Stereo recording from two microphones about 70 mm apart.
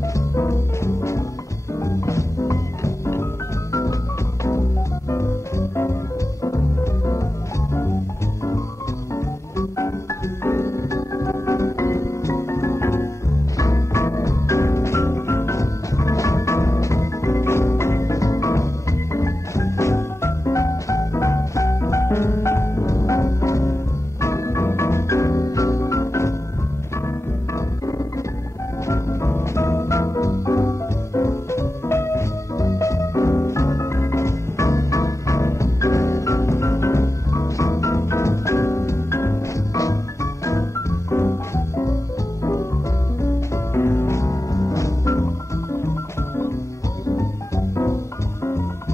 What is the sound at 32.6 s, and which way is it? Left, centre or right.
Music, left.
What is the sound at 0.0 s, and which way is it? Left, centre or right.
Music, left.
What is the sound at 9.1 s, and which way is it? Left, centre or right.
Music, left.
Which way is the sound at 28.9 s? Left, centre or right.
Left.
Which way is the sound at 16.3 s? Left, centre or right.
Left.